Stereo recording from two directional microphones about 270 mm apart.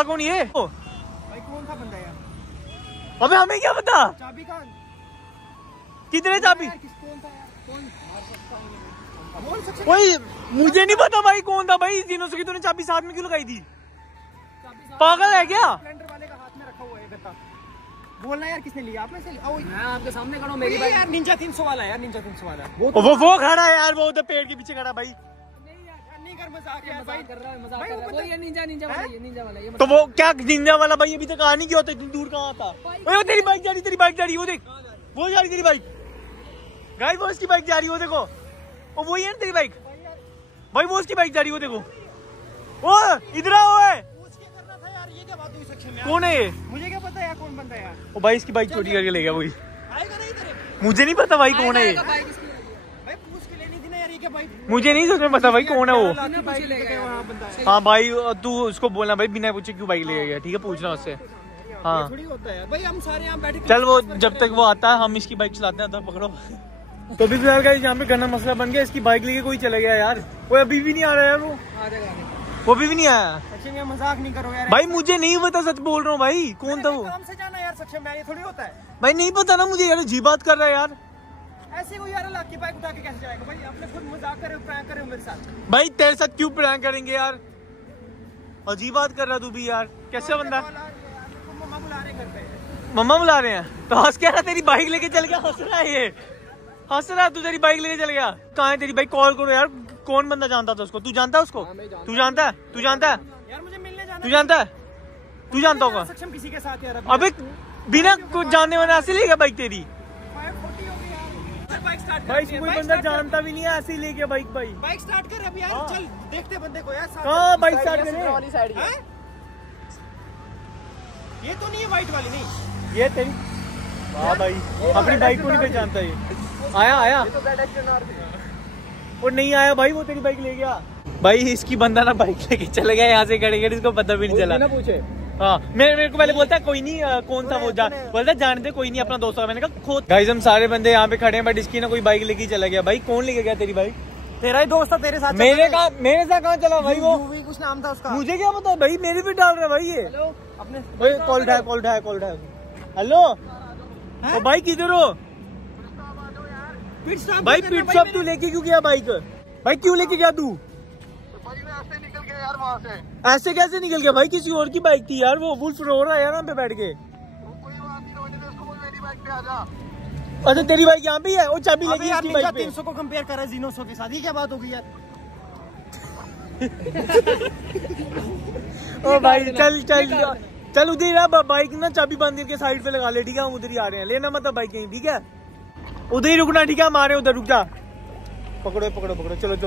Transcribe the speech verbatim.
कौन ये? भाई कौन था बंदा यार? अबे हमें क्या पता? चाबी का कितने चाबी? कौन था यार? कौन बोल सकता? कोई मुझे नहीं पता भाई कौन था भाई। तीनों से की तूने चाबी साथ में क्यों लगाई थी? पागल है क्या? स्प्लेंडर वाले का हाथ में रखा हुआ है गत्ता। बोलना यार किसने लिया? आप में से? आओ मैं आपके सामने खड़ा हूं। मेरी भाई यार निंजा तीन सौ वाला यार, निंजा तीन सौ वाला वो वो, वो खड़ा है यार, वो उधर पेड़ के पीछे खड़ा भाई। नहीं यार नहीं कर मजाक यार भाई, कर रहा है मजाक कर रहा है। वो ये निंजा निंजा वाला, ये निंजा वाला, ये तो वो क्या निंजा वाला भाई? अभी तक कहां नहीं किया? इतनी दूर कहां था? ओए तेरी बाइक जा रही, तेरी बाइक जा रही, वो देख वो जा रही तेरी बाइक। गाइस वो इसकी बाइक जा रही है, वो देखो। ओ वही है ना तेरी बाइक भाई, वो उसकी बाइक जा रही है, वो देखो। ओ इधर आओ। कौन है ये? मुझे क्या पता यार कौन बंदा है यार। ओ भाई इसकी बाइक चोरी करके ले गया वही। आएगा नहीं इधर? मुझे नहीं पता भाई कौन है ये। भाई पूछ के लेनी थी ना यार, ये क्या बाइक? मुझे नहीं सच में पता भाई कौन है वो। हाँ भाई तू उसको बोलना भाई बिना पूछे क्यों बाइक ले गया, ठीक है? पूछना उससे। हाँ थोड़ी होता है भाई, हम सारे यहाँ बैठे। चल वो जब तक वो आता है हम इसकी बाइक चलाते हैं, तो पकड़ो। तो अभी फिलहाल का यहाँ पे गन्ना मसला बन गया, इसकी बाइक लेके कोई चला गया यार। वो अभी भी नहीं आ रहा है, वो वो भी, भी नहीं आया। सचिन यार मजाक नहीं करो यार भाई, मुझे नहीं पता, सच बोल रहा हूँ भाई। कौन था वो? काम से जाना यार सचिन, ये थोड़ी होता है भाई। नहीं पता ना मुझे यार, जी बात कर रहा है यार। ऐसे कोई यार लाख की बाइक उठा के कैसे जाएगा भाई? आपने खुद मजाक करे, प्रैंक करे मेरे साथ। भाई तेरे साथ क्यों प्रैंक करेंगे यार? अजीब बात कर रहा तू भी यार। कैसे बंदा? मम्मा बुला रहे घर पे। मम्मा बुला रहे हैं तो हंस क्या? तेरी बाइक लेके चल गया, हंस रहा है ये, हंस रहा है तू। तेरी बाइक लेके चल गया, कहाँ है तेरी बाइक? कॉल करो यार। कौन बंदा जानता था उसको? तू जानता है उसको? तू जानता है? तू जानता है यार? मुझे मिलने जाना। तू जानता है? तू जानता होगा किसी के साथ यार। अबे बिना कुछ जानने वाले ऐसे ले गया बाइक तेरी? भाई कोई बंदा जानता भी नहीं है, ऐसे ही ले गया बाइक। भाई बाइक स्टार्ट कर अभी यार, चल देखते बंदे को यार। हाँ बाइक स्टार्ट कर वाली साइड है। ये तो नहीं है व्हाइट वाली? नहीं ये तेरी। हाँ भाई अपनी बाइक को नहीं पहचानता ये। आया आया वो नहीं आया भाई, वो तेरी बाइक ले गया भाई। इसकी बंदा ना बाइक लेके चले गया यहाँ से, खड़े खड़े इसको पता भी नहीं चला ना। पूछे हाँ मेरे मेरे को पहले बोलता है कोई नहीं, आ, कौन था वो? जान बोलता जानते कोई नहीं, अपना दोस्त। मैंने कहा खोद। गाइस हम सारे बंदे यहाँ पे खड़े हैं, बट इसकी ना कोई बाइक लेके चला गया। भाई कौन लेके गया तेरी बाइक? तेरा ही दोस्त था, तेरे साथ। मेरे का मेरे साथ कहाँ चला भाई? वो कुछ नाम था उसका, मुझे क्या पता भाई। मेरे भी डाल रहा है भाई ये। अपने कॉल उठाया, कॉल उठाया, कॉल उठाया। हेलो भाई किधर हो भाई? पिट स्टॉप तू लेके क्यों गया बाइक? भाई क्यों लेके गया तू? भाई मैं ऐसे निकल गया यार वहाँ से। ऐसे कैसे निकल गया भाई? किसी और की बाइक थी यार, वो वुल्फ रो रहा है यार पे बैठ के। कोई बात नहीं, रोने दे उसको, बोल मेरी बाइक पे आ जा। अच्छा तेरी बाइक यहाँ पे है? वो चाबी लगी है इसकी बाइक पे। तीन सौ को कंपेयर कर रहा है जीनो सौ के साथ, ये क्या बात होगी यार? ओ भाई चल चल चल उधर बाइक ना चाबी बांध के साइड पे लगा ले, ठीक है? हम उधर ही आ रहे हैं, लेना मतलब बाइक यहीं, ठीक है? उधर ही रुकना, ठीक है? हमारे उधर रुक जा। पकड़ो पकड़ो पकड़ो, चलो चलो।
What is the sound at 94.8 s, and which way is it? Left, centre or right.
Speech, centre.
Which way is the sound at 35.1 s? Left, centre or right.
Left.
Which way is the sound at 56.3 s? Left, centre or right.
Right.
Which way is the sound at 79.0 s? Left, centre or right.
Centre.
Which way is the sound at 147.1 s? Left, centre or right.
Centre.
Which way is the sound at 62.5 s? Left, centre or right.
Centre.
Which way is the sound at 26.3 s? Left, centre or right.
Centre.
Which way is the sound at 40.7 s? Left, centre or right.
Centre.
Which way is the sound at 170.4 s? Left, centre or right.
Centre.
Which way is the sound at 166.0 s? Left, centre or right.
Centre.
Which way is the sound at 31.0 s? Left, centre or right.
Centre.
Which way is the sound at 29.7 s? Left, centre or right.
Centre.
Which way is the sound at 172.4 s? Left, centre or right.
Centre.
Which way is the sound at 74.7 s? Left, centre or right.
Centre.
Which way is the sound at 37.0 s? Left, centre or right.
Centre.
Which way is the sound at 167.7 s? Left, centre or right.
Centre.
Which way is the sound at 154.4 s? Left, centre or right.
Centre.